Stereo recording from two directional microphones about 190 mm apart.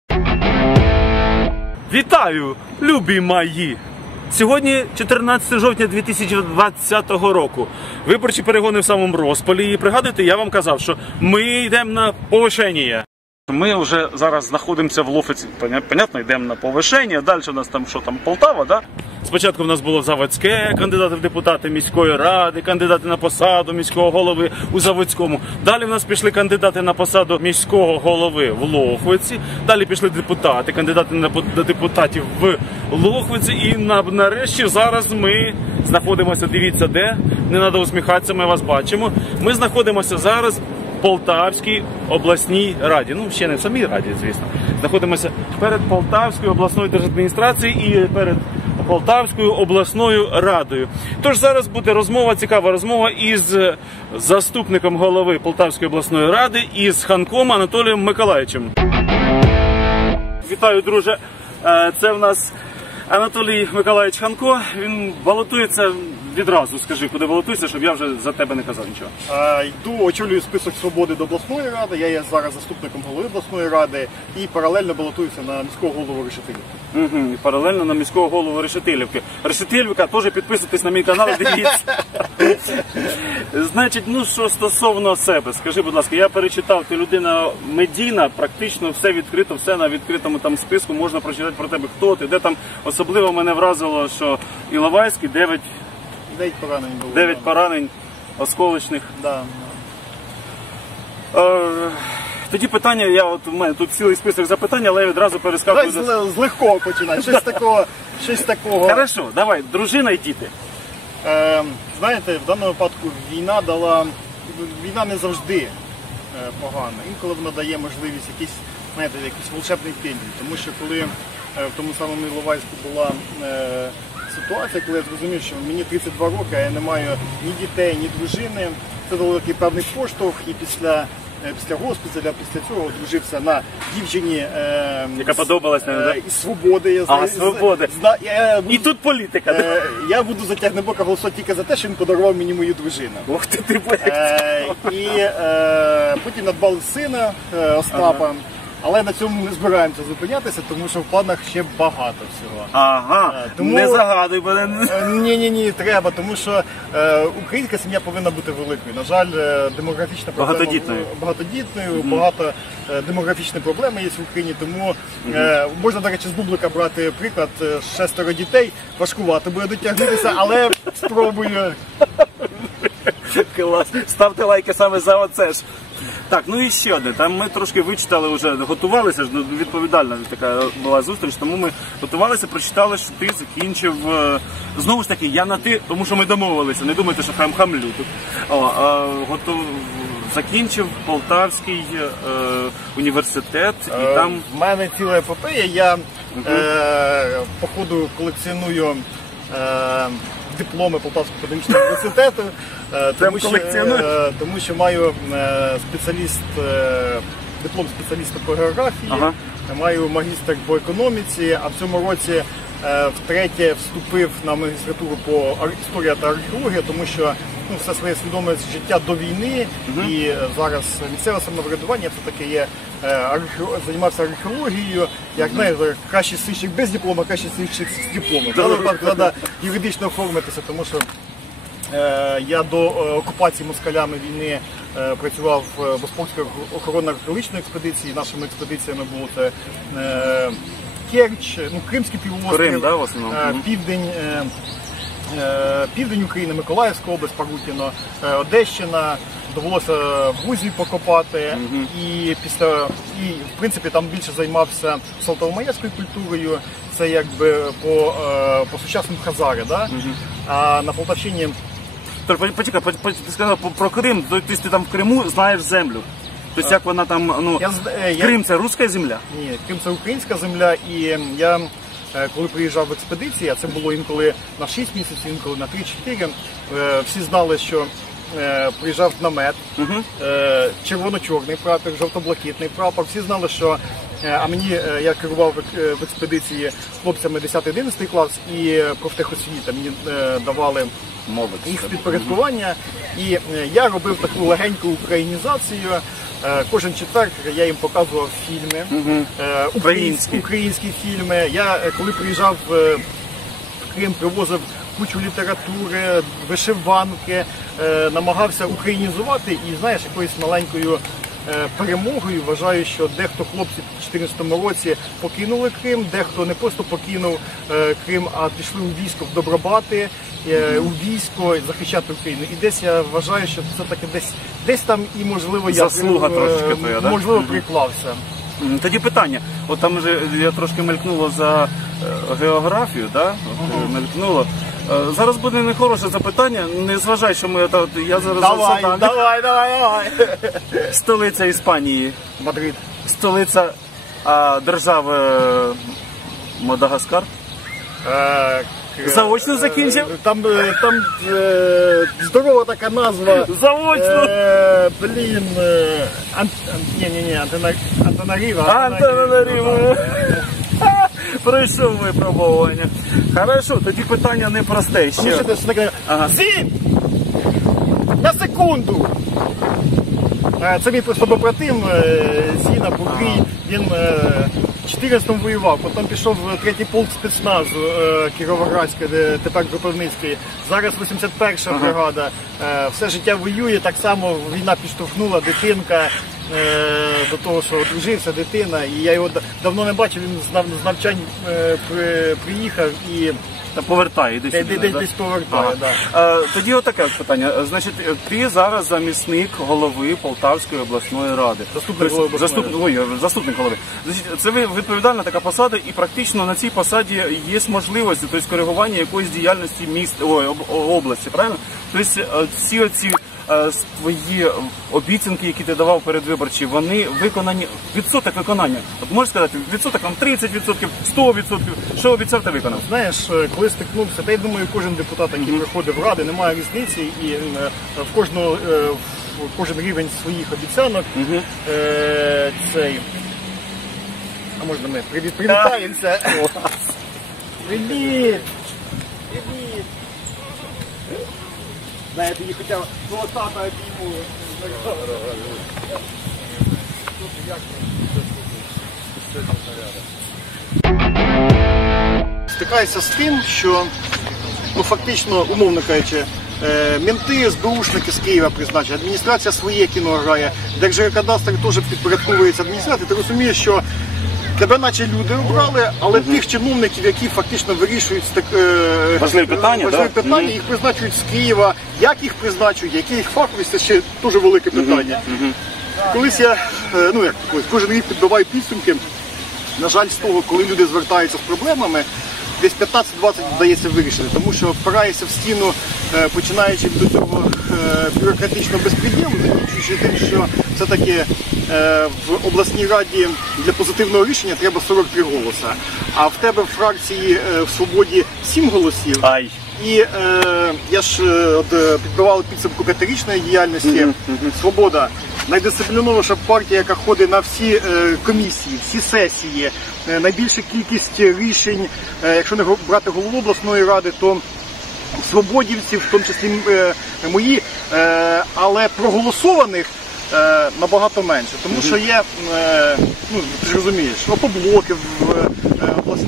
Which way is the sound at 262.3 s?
15° left (ahead or behind).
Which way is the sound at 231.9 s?
Centre (ahead or behind).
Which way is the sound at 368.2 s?
5° right (ahead or behind).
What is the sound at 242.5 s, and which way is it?
Speech, 15° left (ahead or behind).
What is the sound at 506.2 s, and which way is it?
Speech, 5° left (ahead or behind).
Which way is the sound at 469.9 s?
Centre (ahead or behind).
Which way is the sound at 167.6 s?
Centre (ahead or behind).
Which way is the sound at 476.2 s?
5° left (ahead or behind).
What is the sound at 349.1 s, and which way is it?
Speech, 15° left (ahead or behind).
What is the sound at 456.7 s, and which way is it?
Speech, centre (ahead or behind).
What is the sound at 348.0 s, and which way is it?
Speech, 5° right (ahead or behind).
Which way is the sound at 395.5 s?
10° left (ahead or behind).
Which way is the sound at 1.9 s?
Centre (ahead or behind).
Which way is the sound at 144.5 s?
Centre (ahead or behind).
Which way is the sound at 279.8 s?
15° left (ahead or behind).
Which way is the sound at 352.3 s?
Centre (ahead or behind).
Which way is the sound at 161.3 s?
Centre (ahead or behind).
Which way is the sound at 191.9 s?
15° left (ahead or behind).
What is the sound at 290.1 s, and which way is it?
Speech, 5° right (ahead or behind).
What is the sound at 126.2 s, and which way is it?
Speech, 5° right (ahead or behind).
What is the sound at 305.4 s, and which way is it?
Speech, 5° right (ahead or behind).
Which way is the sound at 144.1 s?
5° right (ahead or behind).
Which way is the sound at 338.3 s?
Centre (ahead or behind).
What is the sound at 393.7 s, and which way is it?
Speech, 10° left (ahead or behind).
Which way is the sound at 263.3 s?
15° left (ahead or behind).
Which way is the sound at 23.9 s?
5° left (ahead or behind).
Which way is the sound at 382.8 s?
Centre (ahead or behind).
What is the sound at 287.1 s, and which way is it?
Speech, centre (ahead or behind).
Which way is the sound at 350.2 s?
5° right (ahead or behind).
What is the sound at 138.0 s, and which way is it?
Speech, centre (ahead or behind).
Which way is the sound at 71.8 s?
Centre (ahead or behind).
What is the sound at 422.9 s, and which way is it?
Speech, 5° right (ahead or behind).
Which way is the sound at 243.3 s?
Centre (ahead or behind).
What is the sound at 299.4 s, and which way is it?
Speech, 5° right (ahead or behind).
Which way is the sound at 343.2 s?
15° left (ahead or behind).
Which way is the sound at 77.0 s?
10° left (ahead or behind).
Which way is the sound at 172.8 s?
15° left (ahead or behind).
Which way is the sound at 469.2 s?
15° right (ahead or behind).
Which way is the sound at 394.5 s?
10° right (ahead or behind).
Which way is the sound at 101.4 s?
10° left (ahead or behind).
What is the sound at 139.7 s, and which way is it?
Speech, centre (ahead or behind).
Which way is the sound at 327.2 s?
5° right (ahead or behind).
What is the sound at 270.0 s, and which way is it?
Speech, 5° right (ahead or behind).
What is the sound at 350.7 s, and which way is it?
Speech, 10° left (ahead or behind).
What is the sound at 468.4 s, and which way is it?
Speech, 5° left (ahead or behind).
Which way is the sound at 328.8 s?
15° left (ahead or behind).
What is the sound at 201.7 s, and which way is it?
Speech, 15° left (ahead or behind).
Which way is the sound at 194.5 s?
10° right (ahead or behind).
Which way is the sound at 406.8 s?
15° left (ahead or behind).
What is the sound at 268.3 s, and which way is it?
Speech, 15° left (ahead or behind).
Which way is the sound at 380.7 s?
5° right (ahead or behind).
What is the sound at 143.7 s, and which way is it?
Speech, 10° left (ahead or behind).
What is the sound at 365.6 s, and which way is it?
Speech, centre (ahead or behind).